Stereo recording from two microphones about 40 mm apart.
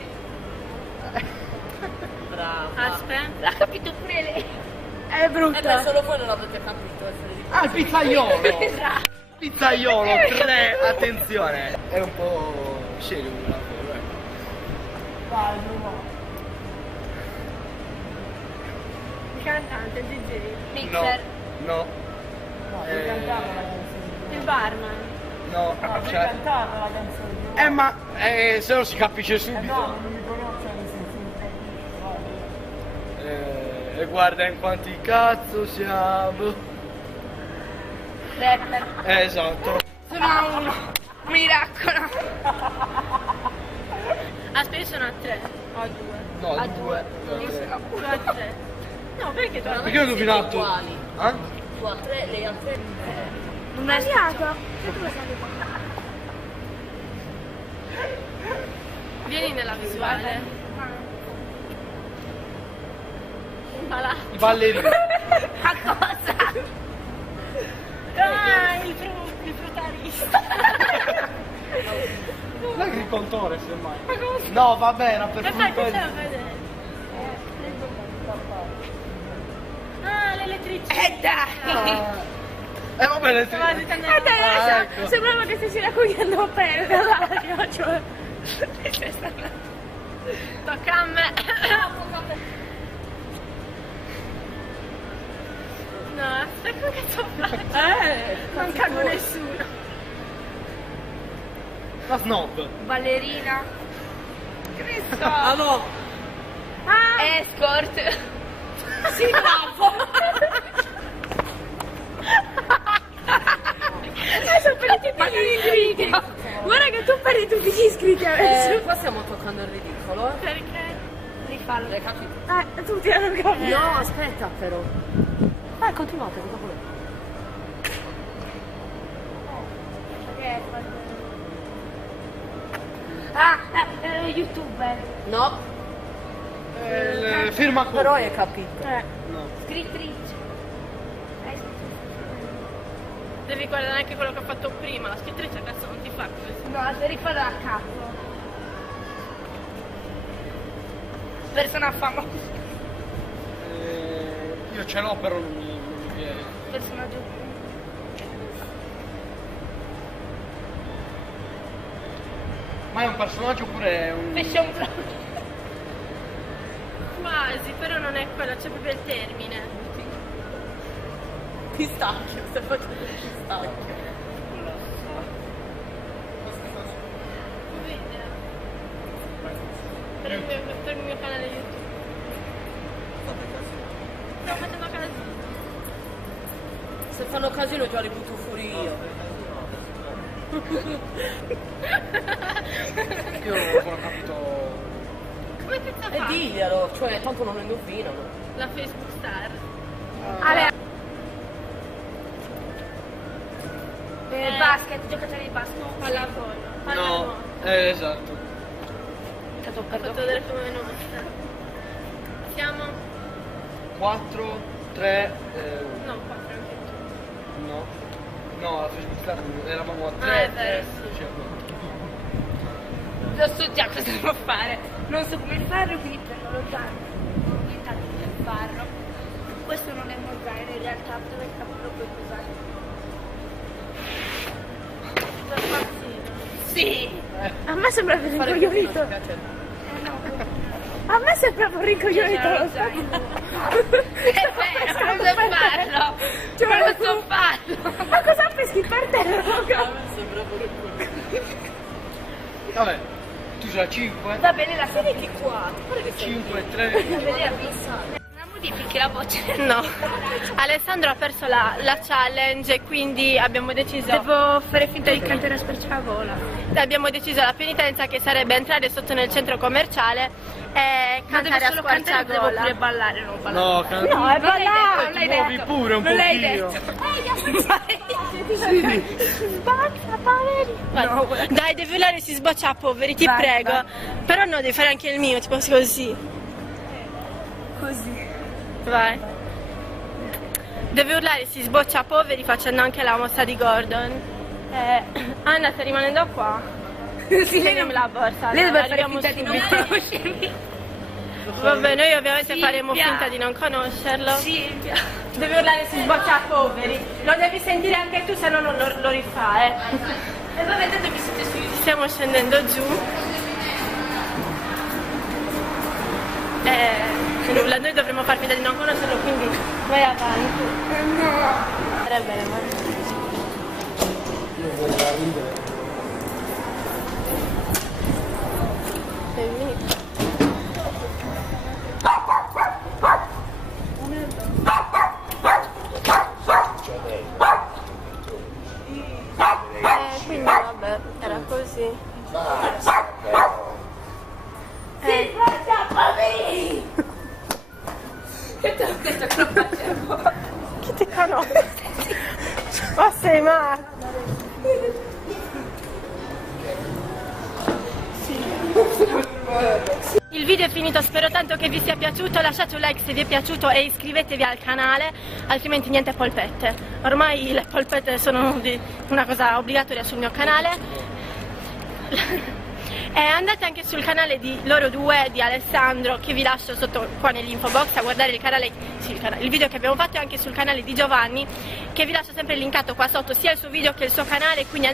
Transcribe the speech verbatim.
Brava. Aspetta. L'ha capito pure lei. È brutta. E beh, solo voi non l'avete capito. Ah, il pizzaiolo. Esatto. Pizzaiolo tre, attenzione. È un po' scemo la cosa. Vai, no. Il cantante, il D J. Mixer. No. No. No, eh... cantava la canzone. Il barman. No, no, cioè... cantava la canzone. Eh ma eh, se no si capisce subito. Eh no, non mi conosce nel senso che eh, e guarda in quanti cazzo siamo. Rapper. Eh, esatto. Sono uno. Miracolo. Aspetta, sono a tre. O a due. No, a due. Io sono a tre. No, perché tu non perché ho indovinato? Uguali. Eh? Tu a tre, lei a tre. Non è sbagliato. Vieni nella visuale. Malato. I ballerini. A cosa? Ah, il, fru il frutarista. L'agricoltore semmai. No, vabbè, era per fruttarista. Ah, l'elettricità. Eh dai! Eh vabbè, l'elettricità. Eh dai, ah, ecco. Sembrava che stessi raccogliendo pelle dall'aria, cioè. Tocca a me. No, sai come cazzo faccio? Eh, non cago nessuno. La snob. Ballerina. Cristo. Ah no. Ah. Escort. Sì, bravo. Adesso perdi tutti gli iscritti. Guarda che tu perdi tutti gli iscritti adesso. Eh, qua stiamo toccando il ridicolo. Perché? Rifallo. L'hai capito? Eh, tutti hanno capito. No, aspetta però. Ah, continuate, cosa volete? Ah, eh, youtuber. No. Eh, eh, firma con. Però hai capito. Eh. No. Scrittrice. Hai scritto. Devi guardare anche quello che ho fatto prima. La scrittrice cazzo non ti fa così. No, devi fare a caso. Persona famosa. Eh, io ce l'ho però non mi. Personaggio. Ma è un personaggio oppure è un... Fashion blog. Quasi, però non è quello, c'è proprio il termine. Pistacchio, stai facendo il pistacchio. Non lo so. Per il mio, per il mio canale YouTube. Stiamo facendo casino. Se fanno casino già li butto fuori io. Io non ho capito. Come cazzo fa? E diglielo, cioè tanto non lo indovinano. La Facebook star. Uh. Ale. Eh, basket, giocatore di basket. No, pallavolo. No, eh, esatto. Tocca fatto vedere come non siamo quattro, tre, uno. No, quattro anche tu. No. No, la Facebook eravamo a tre. Ah, è vero, sì. Lo so già cosa devo fare. Non so come farlo, quindi prendo lo zaino. Ho tentato di farlo. Questo non è uno zaino, in realtà dove sta proprio usare. Sì! A me sembra rincoglionito. A me sembra un rincoglionito lo spazio. È vero, non so farlo. Cioè, non so farlo. Ma cosa peschi per terra? A me sembra un rincoglionito. Vabbè, tu c'hai cinque. Va bene, la sediti qua. cinque, tre. Va bene, avvisa. Modifichi la voce? No. Alessandro ha perso la, la challenge, quindi abbiamo deciso. Devo fare finta di cantare a sperciagola. Abbiamo deciso la penitenza che sarebbe entrare sotto nel centro commerciale e cantare a squarciagola. Devo pure ballare, non ballare. No, can... no, è ballare. Non l'hai detto. Pure un non l'hai detto. Sì. Sboccia, poveri. No, dai, devi volare, si sboccia a poveri, ti vai, prego. Vai. Però no, devi fare anche il mio, tipo così. Così. Vai. Deve urlare, si sboccia a poveri facendo anche la mossa di Gordon. Eh, Anna sta rimanendo qua. Sì, lei non la borsa. Lei deve fare finta di non conoscermi. Vabbè, noi ovviamente Silvia. faremo finta di non conoscerlo. Silvia. Deve urlare, si sboccia a poveri. Lo devi sentire anche tu, se no non lo, lo rifà, eh. E vabbè, tanto vi siete su. Stiamo scendendo giù. Eh... Nulla, noi dovremmo far finta di non conoscerlo, quindi vai avanti. No. Sarebbe le mani. Eh, quindi vabbè, era così. Si faccia poveri! Che te l'ho detto che lo facevo? Chi ti conosce? Ma sei matto? Il video è finito, spero tanto che vi sia piaciuto. Lasciate un like se vi è piaciuto e iscrivetevi al canale, altrimenti niente polpette. Ormai le polpette sono di una cosa obbligatoria sul mio canale. E andate anche sul canale di loro due, di Alessandro, che vi lascio sotto qua nell'info box, a guardare il canale, sì, il, canale, il video che abbiamo fatto, e anche sul canale di Giovanni, che vi lascio sempre linkato qua sotto, sia il suo video che il suo canale, quindi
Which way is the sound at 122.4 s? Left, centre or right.
Left.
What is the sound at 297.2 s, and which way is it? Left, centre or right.
A woman's voice, left.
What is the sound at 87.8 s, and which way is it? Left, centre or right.
Speech, centre.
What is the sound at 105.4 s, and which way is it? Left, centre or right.
A woman's voice, right.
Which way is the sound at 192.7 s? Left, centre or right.
Left.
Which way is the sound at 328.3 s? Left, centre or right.
Centre.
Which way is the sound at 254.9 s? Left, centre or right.
Right.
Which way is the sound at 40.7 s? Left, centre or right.
Left.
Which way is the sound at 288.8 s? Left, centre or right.
Centre.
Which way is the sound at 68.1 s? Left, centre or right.
Centre.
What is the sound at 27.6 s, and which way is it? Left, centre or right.
Speech, centre.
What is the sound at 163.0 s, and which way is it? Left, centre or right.
A man's voice, centre.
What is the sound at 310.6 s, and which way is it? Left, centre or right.
A woman's voice, right.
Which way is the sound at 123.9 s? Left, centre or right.
Right.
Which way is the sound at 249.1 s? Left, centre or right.
Left.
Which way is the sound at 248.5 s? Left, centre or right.
Left.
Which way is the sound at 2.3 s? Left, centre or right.
Right.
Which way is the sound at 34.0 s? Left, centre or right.
Centre.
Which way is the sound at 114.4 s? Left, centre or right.
Left.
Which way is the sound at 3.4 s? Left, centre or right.
Centre.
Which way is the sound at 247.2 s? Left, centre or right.
Centre.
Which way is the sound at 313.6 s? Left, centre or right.
Left.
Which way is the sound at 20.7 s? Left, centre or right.
Left.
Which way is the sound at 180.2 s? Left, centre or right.
Centre.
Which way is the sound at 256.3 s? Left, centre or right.
Centre.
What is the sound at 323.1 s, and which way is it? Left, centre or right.
Music, centre.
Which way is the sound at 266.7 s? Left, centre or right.
Centre.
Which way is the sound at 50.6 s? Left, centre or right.
Right.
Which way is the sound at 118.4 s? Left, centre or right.
Right.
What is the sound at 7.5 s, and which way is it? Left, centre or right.
A man's voice, right.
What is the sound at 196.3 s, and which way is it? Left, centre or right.
Speech, right.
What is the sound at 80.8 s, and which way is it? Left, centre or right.
A woman's voice, centre.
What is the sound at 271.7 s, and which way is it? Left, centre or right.
Speech, centre.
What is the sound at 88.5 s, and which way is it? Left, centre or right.
A woman's voice, left.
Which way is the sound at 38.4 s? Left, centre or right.
Left.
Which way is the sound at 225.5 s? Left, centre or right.
Right.